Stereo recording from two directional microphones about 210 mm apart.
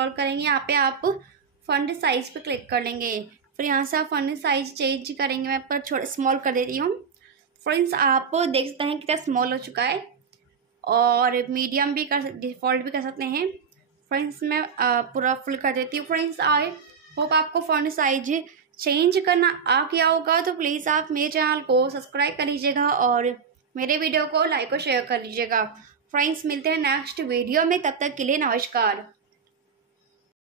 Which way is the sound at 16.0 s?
50° right (ahead or behind).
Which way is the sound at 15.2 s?
40° right (ahead or behind).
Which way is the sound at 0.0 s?
55° right (ahead or behind).